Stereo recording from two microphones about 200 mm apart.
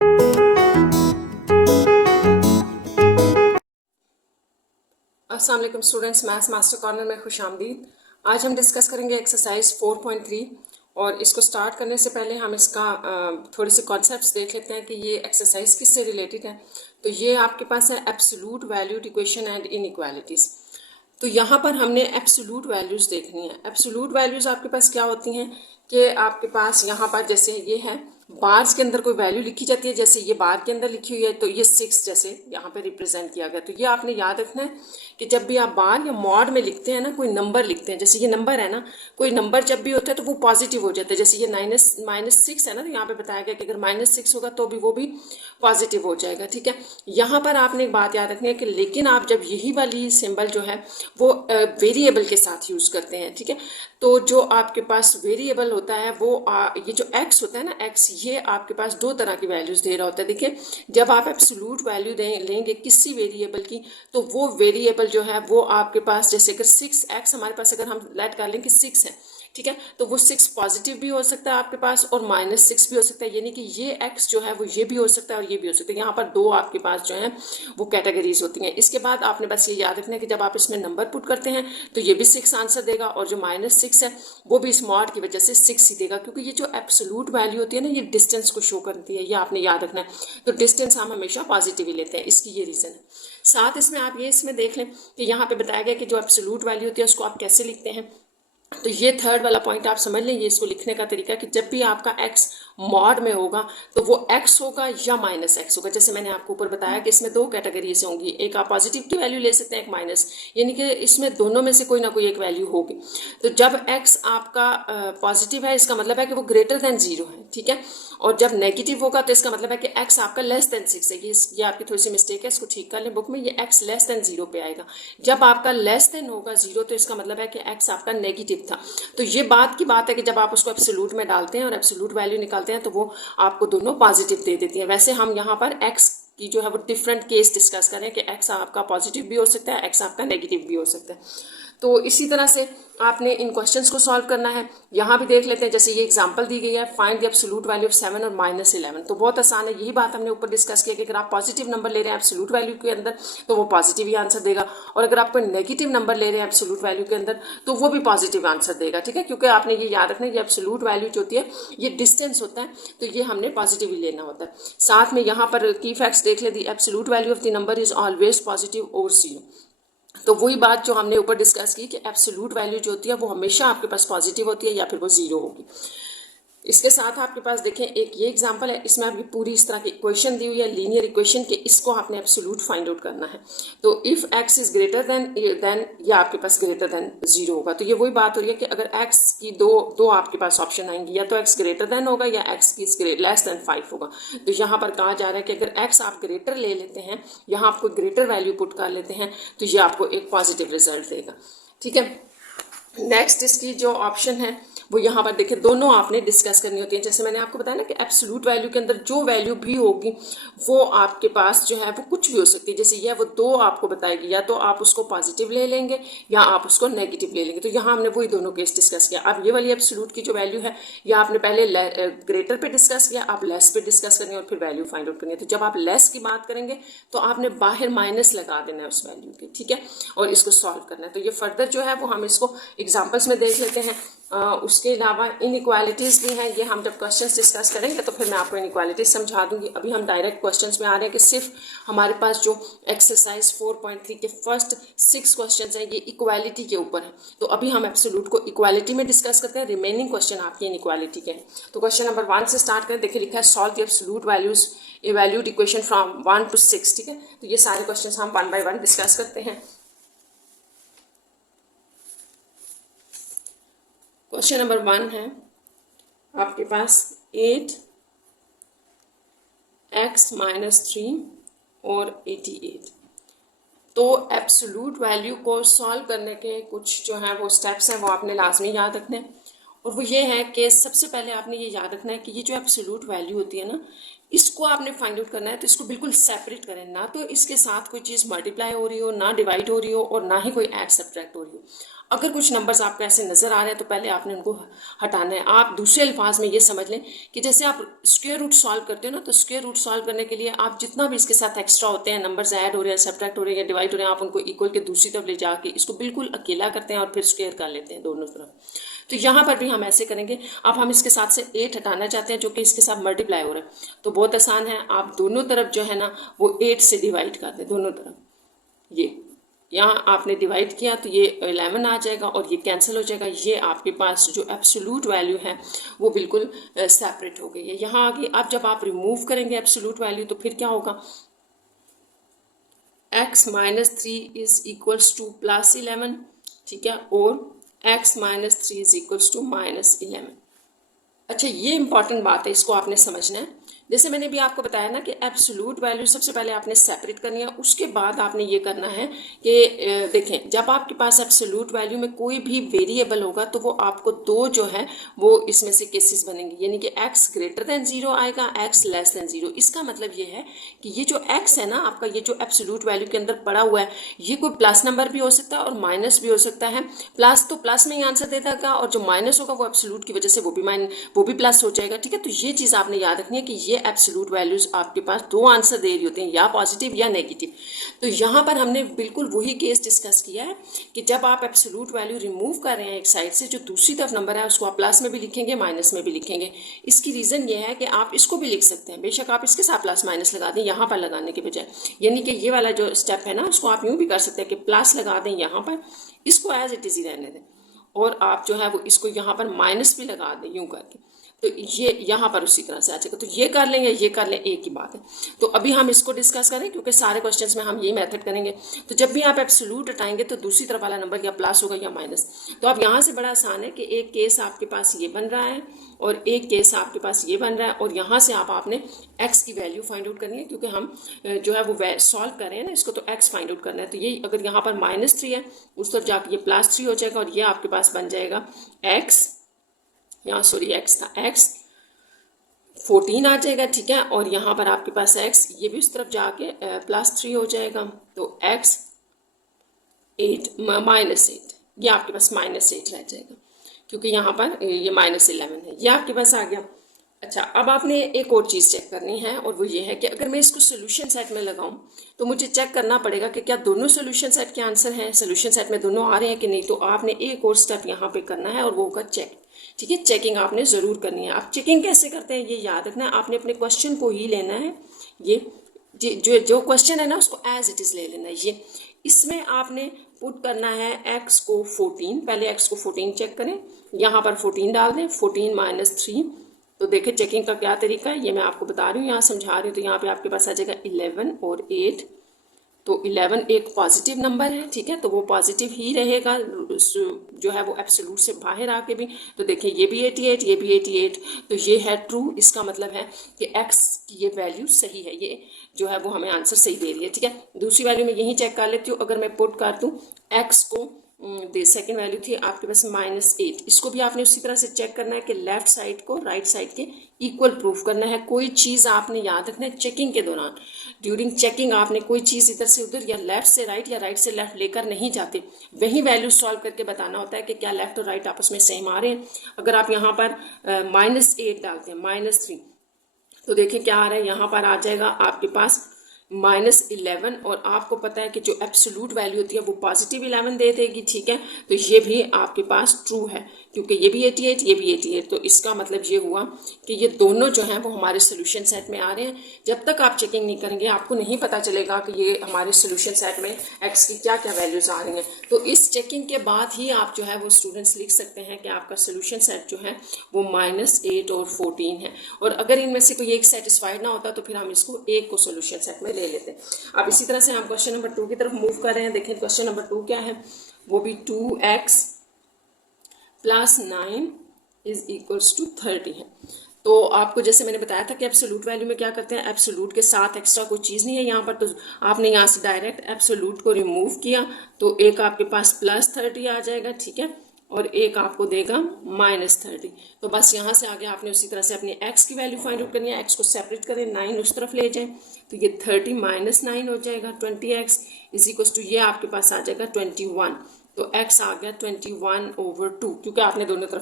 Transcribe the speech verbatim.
अस्सलाम वालेकुम students, maths master corner में खुशामदीद। आज हम डिस्कस करेंगे एक्सरसाइज फोर पॉइंट थ्री और इसको स्टार्ट करने से पहले हम इसका थोड़े से कॉन्सेप्ट्स देख लेते हैं कि ये एक्सरसाइज किससे रिलेटेड है। तो ये आपके पास है absolute valued equation and inequalities. तो यहाँ पर हमने एब्सोल्यूट वैल्यूज़ देखनी है। एब्सोल्यूट वैल्यूज़ आपके पास क्या होती हैं कि आपके पास यहाँ पर जैसे ये है बार्स के अंदर कोई वैल्यू लिखी जाती है, जैसे ये बार के अंदर लिखी हुई है तो ये सिक्स जैसे यहाँ पे रिप्रेजेंट किया गया। तो ये आपने याद रखना है कि जब भी आप बार या मॉड में लिखते हैं ना, कोई नंबर लिखते हैं, जैसे ये नंबर है ना, कोई नंबर जब भी होता है तो वो पॉजिटिव हो जाता है। जैसे ये माइनस माइनस सिक्स है ना, तो यहाँ पे बताया गया कि अगर माइनस सिक्स होगा तो भी वो भी पॉजिटिव हो जाएगा। ठीक है, यहाँ पर आपने एक बात याद रखनी है कि लेकिन आप जब यही वाली सिंबल जो है वो वेरिएबल के साथ यूज़ करते हैं। ठीक है, तो जो आपके पास वेरिएबल होता है वो आ, ये जो एक्स होता है ना, एक्स, ये आपके पास दो तरह की वैल्यूज़ दे रहा होता है। देखिए, जब आप एब्सोल्यूट वैल्यू लेंगे किसी वेरिएबल की तो वो वेरिएबल जो है वो आपके पास, जैसे अगर सिक्स एक्स हमारे पास अगर हम लेट कर लें कि सिक्स है, ठीक है, तो वो सिक्स पॉजिटिव भी हो सकता है आपके पास और माइनस सिक्स भी हो सकता है, यानी कि ये एक्स जो है वो ये भी हो सकता है और ये भी हो सकता है। यहाँ पर दो आपके पास जो है वो कैटेगरीज होती हैं। इसके बाद आपने बस ये याद रखना है कि जब आप इसमें नंबर पुट करते हैं तो ये भी सिक्स आंसर देगा और जो माइनस सिक्स है वो भी इस मॉड की वजह से सिक्स ही देगा, क्योंकि ये जो एब्सोल्यूट वैल्यू होती है ना, ये डिस्टेंस को शो करती है, ये आपने याद रखना है। तो डिस्टेंस हम हमेशा पॉजिटिव ही लेते हैं, इसकी ये रीज़न है। साथ इसमें आप ये इसमें देख लें कि यहाँ पे बताया गया कि जो एब्सोल्यूट वैल्यू होती है उसको आप कैसे लिखते हैं। तो ये थर्ड वाला पॉइंट आप समझ लें, ये इसको लिखने का तरीका कि जब भी आपका x मॉड में होगा तो वो x होगा या माइनस एक्स होगा। जैसे मैंने आपको ऊपर बताया कि इसमें दो कैटेगरीज होंगी, एक आप पॉजिटिव की वैल्यू ले सकते हैं, एक माइनस, यानी कि इसमें दोनों में से कोई ना कोई एक वैल्यू होगी। तो जब x आपका पॉजिटिव है इसका मतलब है कि वो ग्रेटर देन जीरो है, ठीक है, और जब नेगेटिव होगा तो इसका मतलब है कि x आपका लेस देन सिक्स है। ये ये आपकी थोड़ी सी मिस्टेक है, इसको ठीक कर लें बुक में, ये x लेस देन जीरो पे आएगा। जब आपका लेस देन होगा जीरो तो इसका मतलब है कि x आपका नेगेटिव था। तो ये बात की बात है कि जब आप उसको एब्सोल्यूट में डालते हैं और एब्सोल्यूट वैल्यू निकालते हैं तो वो आपको दोनों पॉजिटिव दे देती है। वैसे हम यहाँ पर x की जो है वो डिफरेंट केस डिस्कस करें कि x आपका पॉजिटिव भी हो सकता है, x आपका नेगेटिव भी हो सकता है। तो इसी तरह से आपने इन क्वेश्चंस को सॉल्व करना है। यहाँ भी देख लेते हैं, जैसे ये एग्जांपल दी गई है, find the absolute value of seven और माइनस इलेवन। तो बहुत आसान है, यही बात हमने ऊपर डिस्कस किया कि अगर आप पॉजिटिव नंबर ले रहे हैं एब्सोल्यूट वैल्यू के अंदर तो वो पॉजिटिव ही आंसर देगा, और अगर आप कोई नेगेटिव नंबर ले रहे हैं एब्सोल्यूट वैल्यू के अंदर तो वो भी पॉजिटिव आंसर देगा। ठीक है, क्योंकि आपने ये याद रखना है, ये एब्सोल्यूट वैल्यू जो होती है ये डिस्टेंस होता है, तो ये हमने पॉजिटिव ही लेना होता है। साथ में यहाँ पर की फैक्ट्स देख लें, the absolute value of the number is always positive और जीरो। तो वही बात जो हमने ऊपर डिस्कस की कि एब्सोल्यूट वैल्यू जो होती है वो हमेशा आपके पास पॉजिटिव होती है या फिर वो ज़ीरो होगी। इसके साथ आपके पास देखें एक ये एग्जांपल है, इसमें आपकी पूरी इस तरह की इक्वेशन दी हुई है, लीनियर इक्वेशन के, इसको आपने एब्सोल्यूट फाइंड आउट करना है। तो if x is greater than then या आपके पास ग्रेटर देन जीरो होगा। तो ये वही बात हो रही है कि अगर एक्स की दो दो आपके पास ऑप्शन आएंगी, या तो एक्स ग्रेटर देन होगा या एक्स की लेस देन फाइव होगा। तो यहाँ पर कहा जा रहा है कि अगर एक्स आप ग्रेटर ले लेते हैं, यहाँ आपको ग्रेटर वैल्यू पुट कर लेते हैं, तो ये आपको एक पॉजिटिव रिजल्ट देगा। ठीक है, नेक्स्ट इसकी जो ऑप्शन है वो यहाँ पर देखिए, दोनों आपने डिस्कस करनी होती है। जैसे मैंने आपको बताया ना कि एब्सोल्यूट वैल्यू के अंदर जो वैल्यू भी होगी वो आपके पास जो है वो कुछ भी हो सकती है। जैसे यह वो दो आपको बताएगी, या तो आप उसको पॉजिटिव ले लेंगे या आप उसको नेगेटिव ले लेंगे। तो यहाँ हमने वही दोनों केस डिस्कस किया। अब ये वाली एब्सोल्यूट की जो वैल्यू है, या आपने पहले ग्रेटर पे डिस्कस किया, आप लेस पे डिस्कस करेंगे और फिर वैल्यू फाइंड आउट करेंगे। तो जब आप लेस की बात करेंगे तो आपने बाहर माइनस लगा देना है उस वैल्यू के, ठीक है, और इसको सॉल्व करना है। तो ये फर्दर जो है वो हम इसको एग्जाम्पल्स में देख लेते हैं। आ, उसके अलावा इनइक्वालिटीज़ भी हैं, ये हम जब क्वेश्चंस डिस्कस करेंगे तो फिर मैं आपको इनइक्वालिटीज़ समझा दूंगी। अभी हम डायरेक्ट क्वेश्चंस में आ रहे हैं कि सिर्फ हमारे पास जो एक्सरसाइज फोर पॉइंट थ्री के फर्स्ट सिक्स क्वेश्चंस हैं ये इक्वालिटी के ऊपर है। तो अभी हम एब्सोल्यूट को इक्वालिटी में डिस्कस करते हैं, रिमेनिंग क्वेश्चन आपके इनइक्वालिटी के हैं। तो क्वेश्चन नंबर वन से स्टार्ट करें। देखिए लिखा है solve the absolute values evaluate equation from one two six. ठीक है, तो ये सारे क्वेश्चन हम वन बाई वन डिस्कस करते हैं। क्वेश्चन नंबर वन है आपके पास एट एक्स माइनस थ्री और एटी एट। तो एब्सोल्यूट वैल्यू को सॉल्व करने के कुछ जो है वो स्टेप्स हैं वो आपने लाजमी याद रखने हैं। और वो ये है कि सबसे पहले आपने ये याद रखना है कि ये जो एब्सोल्यूट वैल्यू होती है ना, इसको आपने फाइंड आउट करना है। तो इसको बिल्कुल सेपरेट करें, ना तो इसके साथ कोई चीज़ मल्टीप्लाई हो रही हो, ना डिवाइड हो रही हो, और ना ही कोई ऐड सब्ट्रैक्ट हो रही हो। अगर कुछ नंबर्स आपको ऐसे नज़र आ रहे हैं तो पहले आपने उनको हटाना है। आप दूसरे अल्फाज में ये समझ लें कि जैसे आप स्क्वायर रूट सॉल्व करते हो ना, तो स्क्वायर रूट सॉल्व करने के लिए आप जितना भी इसके साथ एक्स्ट्रा होते हैं, नंबर्स ऐड हो रहे हैं, सब्ट्रैक्ट हो रहे हैं या डिवाइड हो रहे हैं, आप उनको इक्वल के दूसरी तरफ ले जाके इसको बिल्कुल अकेला करते हैं और फिर स्क्वायर कर लेते हैं दोनों तरफ। तो यहाँ पर भी हम ऐसे करेंगे। अब हम इसके साथ से एट हटाना चाहते हैं जो कि इसके साथ मल्टीप्लाई हो रहा है, तो बहुत आसान है, आप दोनों तरफ जो है ना वो एट से डिवाइड कर दें, दोनों तरफ। ये यहाँ आपने डिवाइड किया तो ये इलेवन आ जाएगा और ये कैंसिल हो जाएगा। ये आपके पास जो एब्सोल्यूट वैल्यू है वो बिल्कुल सेपरेट हो गई है, यहाँ आ गई। अब जब आप रिमूव करेंगे एब्सोल्यूट वैल्यू तो फिर क्या होगा, x minus three is equals two plus eleven, ठीक है, और x minus three is equals to minus eleven. अच्छा, ये इंपॉर्टेंट बात है, इसको आपने समझना है। जैसे मैंने भी आपको बताया ना कि एब्सोल्यूट वैल्यू सबसे पहले आपने सेपरेट करनी है, उसके बाद आपने ये करना है कि देखें जब आपके पास एब्सोल्यूट वैल्यू में कोई भी वेरिएबल होगा तो वो आपको दो जो है वो इसमें से केसेस बनेंगे, यानी कि x ग्रेटर देन जीरो आएगा, x लेस देन जीरो। इसका मतलब ये है कि ये जो x है ना आपका, ये जो एब्सोल्यूट वैल्यू के अंदर पड़ा हुआ है, ये कोई प्लस नंबर भी हो सकता है और माइनस भी हो सकता है। प्लस तो प्लस में ही आंसर दे देगा और जो माइनस होगा वो एब्सोल्यूट की वजह से वो भी माइन वो भी प्लस हो जाएगा, ठीक है। तो ये चीज़ आपने याद रखनी है कि ये एब्सोल्यूट वैल्यूज आपके पास दो आंसर दे रही होते हैं, या पॉजिटिव या नेगेटिव। तो यहाँ पर हमने बिल्कुल वही केस डिस्कस किया है कि जब आप एब्सोल्यूट वैल्यू रिमूव कर रहे हैं एक साइड से, जो दूसरी तरफ नंबर है उसको आप प्लस में भी लिखेंगे, माइनस में भी लिखेंगे। इसकी रीज़न ये है कि आप इसको भी लिख सकते हैं, बेशक आप इसके साथ प्लस माइनस लगा दें यहाँ पर लगाने के बजाय, यानी कि ये वाला जो स्टेप है ना उसको आप यूँ भी कर सकते हैं कि प्लस लगा दें यहाँ पर, इसको एज इट इज़ ही रहने दें, और आप जो है वो इसको यहाँ पर माइनस भी लगा दें यूँ करके, तो ये यहाँ पर उसी तरह से आ जाएगा। तो ये कर लेंगे, ये कर लें, एक ही बात है। तो अभी हम इसको डिस्कस करें क्योंकि सारे क्वेश्चंस में हम यही मेथड करेंगे। तो जब भी आप एब्सोल्यूट हटाएंगे तो दूसरी तरफ वाला नंबर या प्लस होगा या माइनस। तो अब यहाँ से बड़ा आसान है कि एक केस आपके पास ये बन रहा है और एक केस आपके पास ये बन रहा है, और यहाँ से आप आपने x की वैल्यू फाइंड आउट करनी है, क्योंकि हम जो है वो सॉल्व कर रहे हैं ना इसको, तो x फाइंड आउट करना है। तो ये अगर यहाँ पर माइनस थ्री है उस तरफ जाकर ये प्लस थ्री हो जाएगा और ये आपके पास बन जाएगा x, यहाँ सॉरी x था x फोर्टीन आ जाएगा, ठीक है, और यहाँ पर आपके पास x ये भी उस तरफ जाके प्लस थ्री हो जाएगा, तो x एट माइनस एट, ये आपके पास माइनस एट रह जाएगा क्योंकि यहाँ पर ये माइनस इलेवन है, ये आपके पास आ गया। अच्छा, अब आपने एक और चीज़ चेक करनी है और वो ये है कि अगर मैं इसको सोल्यूशन सेट में लगाऊं तो मुझे चेक करना पड़ेगा कि क्या दोनों सोल्यूशन सेट के आंसर हैं, सोल्यूशन सेट में दोनों आ रहे हैं कि नहीं। तो आपने एक और स्टेप यहाँ पे करना है और वो होगा चेक, ठीक है। चेकिंग आपने ज़रूर करनी है। आप चेकिंग कैसे करते हैं ये याद रखना है, आपने अपने क्वेश्चन को ही लेना है, ये जो जो क्वेश्चन है ना उसको एज इट इज़ ले लेना है। ये इसमें आपने पुट करना है x को फोर्टीन, पहले x को फोर्टीन चेक करें, यहाँ पर फोर्टीन डाल दें, फोर्टीन माइनस थ्री। तो देखिए चेकिंग का क्या तरीका है ये मैं आपको बता रही हूँ, यहाँ समझा रही हूँ। तो यहाँ पे आपके पास आ जाएगा इलेवन और एट, तो इलेवन एक पॉजिटिव नंबर है, ठीक है, तो वो पॉजिटिव ही रहेगा जो है वो एब्सोल्यूट से बाहर आके भी। तो देखिए ये भी अठासी, ये भी अठासी, तो ये है ट्रू। इसका मतलब है कि x की ये वैल्यू सही है, ये जो है वो हमें आंसर सही दे रही है, ठीक है। दूसरी वैल्यू मैं यहीं चेक कर लेती हूँ, अगर मैं पुट कर दूँ x को, दे सेकेंड वैल्यू थी आपके पास माइनस एट, इसको भी आपने उसी तरह से चेक करना है कि लेफ्ट साइड को राइट साइड के इक्वल प्रूफ करना है। कोई चीज़ आपने याद रखना है चेकिंग के दौरान, ड्यूरिंग चेकिंग आपने कोई चीज़ इधर से उधर या लेफ्ट से राइट या राइट से लेफ्ट लेकर नहीं जाते, वही वैल्यू सॉल्व करके बताना होता है कि क्या लेफ्ट और राइट आपस में सेम आ रहे हैं। अगर आप यहाँ पर माइनस एट डालते हैं, माइनस थ्री, तो देखिए क्या आ रहा है, यहाँ पर आ जाएगा आपके पास माइनस इलेवन, और आपको पता है कि जो एब्सोल्यूट वैल्यू होती है वो पॉजिटिव इलेवन दे देगी, ठीक है। तो ये भी आपके पास ट्रू है क्योंकि ये भी अठासी, ये भी अठासी, तो इसका मतलब ये हुआ कि ये दोनों जो हैं वो हमारे सोल्यूशन सेट में आ रहे हैं। जब तक आप चेकिंग नहीं करेंगे आपको नहीं पता चलेगा कि ये हमारे सोल्यूशन सेट में एक्स की क्या क्या वैल्यूज़ आ रही हैं। तो इस चेकिंग के बाद ही आप जो है वो स्टूडेंट्स लिख सकते हैं कि आपका सोल्यूशन सेट जो है वो माइनस एट और फोर्टीन है। और अगर इनमें से कोई एक सेटिस्फाइड ना होता तो फिर हम इसको एक को सोल्यूशन सेट में ले लेते हैं। अब इसी तरह से हम क्वेश्चन नंबर टू की तरफ मूव कर रहे हैं। देखिए क्वेश्चन नंबर टू क्या है, वो भी to x plus nine is equals to thirty है। तो आपको जैसे मैंने बताया था कि एब्सोल्यूट वैल्यू में क्या करते हैं, एब्सोल्यूट के साथ एक्स्ट्रा कोई चीज़ नहीं है यहाँ पर, तो आपने यहाँ से डायरेक्ट एब्सोल्यूट को रिमूव किया तो एक आपके पास प्लस थर्टी आ जाएगा, ठीक है, और एक आपको देगा माइनस थर्टी। तो बस यहाँ से आगे आपने उसी तरह से अपनी एक्स की वैल्यू फाइंड आउट करनी है। एक्स को सेपरेट करें, नाइन उस तरफ ले जाएं, तो ये थर्टी माइनस नाइन हो जाएगा, twenty x is equals to ये आपके पास आ जाएगा ट्वेंटी वन। तो x आ गया ट्वेंटी वन ओवर टू, क्योंकि आपने दोनों तरफ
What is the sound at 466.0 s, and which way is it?
A woman's voice, 35° right (ahead or behind).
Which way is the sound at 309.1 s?
30° right (ahead or behind).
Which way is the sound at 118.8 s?
25° right (ahead or behind).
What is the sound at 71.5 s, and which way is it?
Speech, 30° right (ahead or behind).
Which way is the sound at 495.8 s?
30° right (ahead or behind).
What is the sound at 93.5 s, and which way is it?
A woman's voice, 30° right (ahead or behind).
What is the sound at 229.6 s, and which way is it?
A woman's voice, 25° right (ahead or behind).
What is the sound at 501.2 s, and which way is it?
A woman's voice, 40° right (ahead or behind).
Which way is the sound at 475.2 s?
30° right (ahead or behind).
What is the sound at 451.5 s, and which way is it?
A woman's voice, 30° right (ahead or behind).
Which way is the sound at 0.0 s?
Centre (ahead or behind).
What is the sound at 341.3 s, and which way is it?
A woman's voice, 30° right (ahead or behind).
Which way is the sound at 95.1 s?
30° right (ahead or behind).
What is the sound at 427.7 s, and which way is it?
A woman's voice, 35° right (ahead or behind).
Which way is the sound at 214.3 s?
20° right (ahead or behind).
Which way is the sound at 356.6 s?
30° right (ahead or behind).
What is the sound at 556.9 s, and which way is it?
A woman's voice, 30° right (ahead or behind).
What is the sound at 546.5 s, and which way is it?
A woman's voice, 35° right (ahead or behind).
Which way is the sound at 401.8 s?
30° right (ahead or behind).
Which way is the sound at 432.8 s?
35° right (ahead or behind).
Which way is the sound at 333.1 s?
40° right (ahead or behind).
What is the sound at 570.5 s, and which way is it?
A woman's voice, 35° right (ahead or behind).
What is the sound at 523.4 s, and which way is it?
A woman's voice, 40° right (ahead or behind).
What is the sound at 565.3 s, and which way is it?
A woman's voice, 35° right (ahead or behind).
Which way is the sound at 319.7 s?
30° right (ahead or behind).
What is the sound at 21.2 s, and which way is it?
A woman's voice, 35° right (ahead or behind).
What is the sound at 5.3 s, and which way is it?
A woman's voice, 20° right (ahead or behind).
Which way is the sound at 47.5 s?
30° right (ahead or behind).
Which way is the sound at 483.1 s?
30° right (ahead or behind).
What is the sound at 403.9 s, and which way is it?
A woman's voice, 30° right (ahead or behind).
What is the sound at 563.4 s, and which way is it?
A woman's voice, 30° right (ahead or behind).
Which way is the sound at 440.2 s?
30° right (ahead or behind).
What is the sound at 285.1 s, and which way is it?
A woman's voice, 30° right (ahead or behind).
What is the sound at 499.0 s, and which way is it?
A woman's voice, 35° right (ahead or behind).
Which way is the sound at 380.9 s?
30° right (ahead or behind).